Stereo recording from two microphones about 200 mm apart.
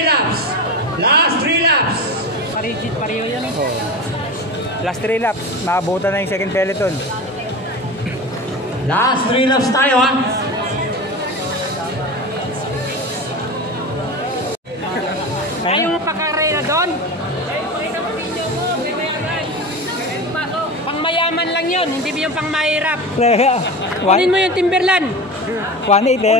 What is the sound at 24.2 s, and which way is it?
A man's voice, 5° right (ahead or behind).